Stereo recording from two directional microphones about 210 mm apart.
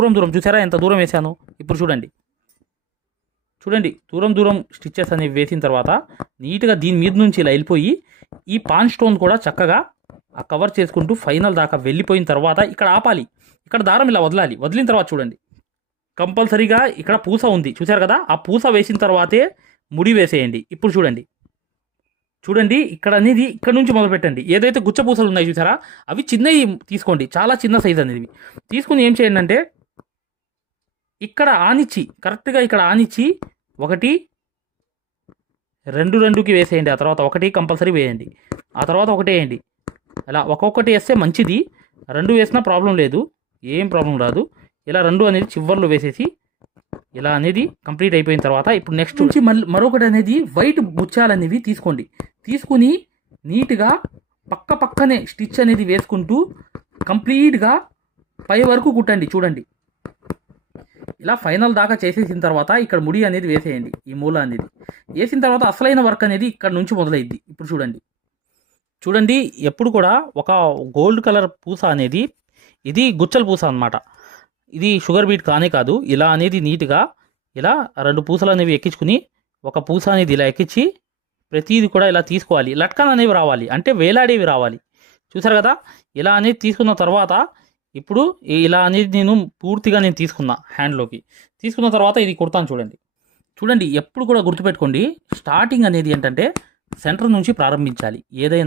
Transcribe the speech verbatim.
దూరం దూరం చూసారా ఎంత దూరం వేసాను. ఇప్పుడు చూడండి చూడండి దూరం దూరం స్టిచ్చెస్ అనేవి వేసిన తర్వాత నీట్గా దీని మీద నుంచి ఇలా వెళ్ళిపోయి ఈ పాన్ స్టోన్ కూడా చక్కగా ఆ కవర్ చేసుకుంటూ ఫైనల్ దాకా వెళ్ళిపోయిన తర్వాత ఇక్కడ ఆపాలి. ఇక్కడ దారం ఇలా వదలాలి. వదిలిన తర్వాత చూడండి కంపల్సరీగా ఇక్కడ పూస ఉంది చూసారు కదా, ఆ పూస వేసిన తర్వాతే ముడి వేసేయండి. ఇప్పుడు చూడండి చూడండి ఇక్కడ అనేది ఇక్కడ నుంచి మొదలు పెట్టండి. ఏదైతే గుచ్చ పూసలు ఉన్నాయి చూసారా అవి చిన్నవి తీసుకోండి, చాలా చిన్న సైజు అనేది తీసుకుని ఏం చేయండి అంటే ఇక్కడ ఆనిచ్చి కరెక్ట్గా ఇక్కడ ఆనిచ్చి ఒకటి రెండు రెండుకి వేసేయండి. ఆ తర్వాత ఒకటి కంపల్సరీ వేయండి, ఆ తర్వాత ఒకటి వేయండి. అలా ఒక్కొక్కటి వేస్తే మంచిది, రెండు వేసినా ప్రాబ్లం లేదు, ఏం ప్రాబ్లం రాదు. ఇలా రెండు అనేది చివర్లో వేసేసి ఇలా అనేది కంప్లీట్ అయిపోయిన తర్వాత ఇప్పుడు నెక్స్ట్ నుంచి మళ్ళీ మరొకటి అనేది వైట్ ముత్యాలు అనేవి తీసుకోండి. తీసుకుని నీట్గా పక్క పక్కనే స్టిచ్ అనేది వేసుకుంటూ కంప్లీట్గా పై వరకు కుట్టండి. చూడండి ఇలా ఫైనల్ దాకా చేసేసిన తర్వాత ఇక్కడ ముడి అనేది వేసేయండి. ఈ మూల అనేది వేసిన తర్వాత అసలైన వర్క్ అనేది ఇక్కడ నుంచి మొదలైద్ది. ఇప్పుడు చూడండి చూడండి ఎప్పుడు కూడా ఒక గోల్డ్ కలర్ పూస అనేది ఇది గుచ్చల పూస అన్నమాట. ఇది షుగర్ బీట్ కానే కాదు. ఇలా అనేది నీట్గా ఇలా రెండు పూసలు అనేవి ఎక్కించుకుని ఒక పూస అనేది ఇలా ఎక్కించి ప్రతిది కూడా ఇలా తీసుకోవాలి. లట్కన్ అనేవి రావాలి, అంటే వేలాడేవి రావాలి. చూసారు కదా ఇలా అనేది తీసుకున్న తర్వాత ఇప్పుడు ఇలా అనేది నేను పూర్తిగా నేను తీసుకున్నా హ్యాండ్లోకి. తీసుకున్న తర్వాత ఇది కుడతాను. చూడండి చూడండి ఎప్పుడు కూడా గుర్తుపెట్టుకోండి, స్టార్టింగ్ అనేది ఏంటంటే సెంటర్ నుంచి ప్రారంభించాలి ఏదైనా.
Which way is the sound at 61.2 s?
40° right (ahead or behind).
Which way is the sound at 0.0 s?
45° right (ahead or behind).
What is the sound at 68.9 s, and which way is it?
Speech, 40° right (ahead or behind).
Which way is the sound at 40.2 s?
45° right (ahead or behind).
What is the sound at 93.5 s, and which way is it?
Speech, 45° right (ahead or behind).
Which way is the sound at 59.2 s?
40° right (ahead or behind).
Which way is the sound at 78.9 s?
40° right (ahead or behind).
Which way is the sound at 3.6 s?
40° right (ahead or behind).